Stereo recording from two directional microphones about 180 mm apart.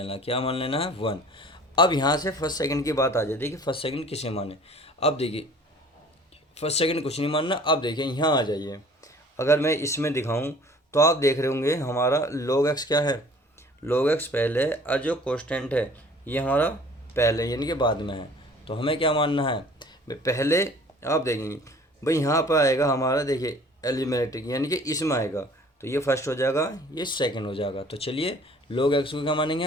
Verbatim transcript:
लेना, क्या मान लेना है, वन। अब यहाँ से फर्स्ट सेकंड की बात आ जाती है कि फर्स्ट सेकंड किसे माने। अब देखिए फर्स्ट सेकंड कुछ नहीं मानना। अब देखिए यहाँ आ जाइए, अगर मैं इसमें दिखाऊं तो आप देख रहे होंगे हमारा log x क्या है, log x पहले और जो कांस्टेंट है ये हमारा पहले यानी कि बाद में है। तो हमें क्या मानना है, पहले आप देखेंगे भाई यहाँ पर आएगा हमारा, देखिए एलिमेटिक यानी कि इसमें आएगा तो ये फर्स्ट हो जाएगा, ये सेकंड हो जाएगा। तो चलिए log x को क्या मानेंगे,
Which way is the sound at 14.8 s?
10° left (ahead or behind).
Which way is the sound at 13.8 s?
10° left (ahead or behind).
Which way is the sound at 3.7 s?
30° left (ahead or behind).